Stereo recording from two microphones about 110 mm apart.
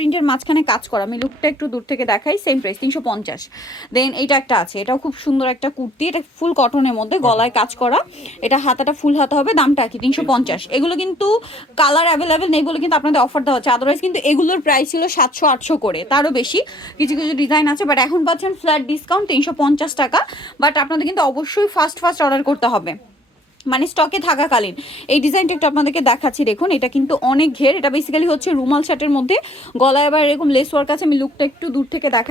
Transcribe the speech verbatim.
প্রিন্টের মাঝখানে কাজ করা, আমি লুকটা একটু দূর থেকে দেখাই। সেম প্রাইস তিনশো পঞ্চাশ। দেন এইটা একটা আছে, এটাও খুব সুন্দর একটা কুর্তি, এটা ফুল কটনের মধ্যে গলায় কাজ করা, এটা হাতাটা ফুল হাতা হবে, দামটা কি তিনশো পঞ্চাশ। এগুলো কিন্তু কালার অ্যাভেলেবেল নেই বলে কিন্তু আপনাদের অফার দেওয়া হচ্ছে, আদারওয়াইজ কিন্তু এগুলোর প্রাইস ছিল সাতশো আটশো করে, তারও বেশি কিছু কিছু ডিজাইন আছে, বাট এখন পাচ্ছেন ফ্ল্যাট ডিসকাউন্ট তিনশো পঞ্চাশ টাকা। বাট আপনাদের কিন্তু অবশ্যই ফার্স্ট ফার্স্ট অর্ডার করতে হবে, মানে স্টকে থাকাকালীন। এই ডিজাইনটা একটু আপনাদেরকে দেখাচ্ছি, দেখুন এটা কিন্তু অনেক ঘের, এটা বেসিক্যালি হচ্ছে রুমাল শার্টের মধ্যে, গলায় আবার এরকম লেস ওয়ার্ক আছে। আমি লুকটা একটু দূর থেকে দেখা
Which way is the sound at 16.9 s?
35° left (ahead or behind).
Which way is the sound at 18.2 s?
55° left (ahead or behind).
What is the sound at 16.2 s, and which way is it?
Speech, 45° left (ahead or behind).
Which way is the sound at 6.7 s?
60° left (ahead or behind).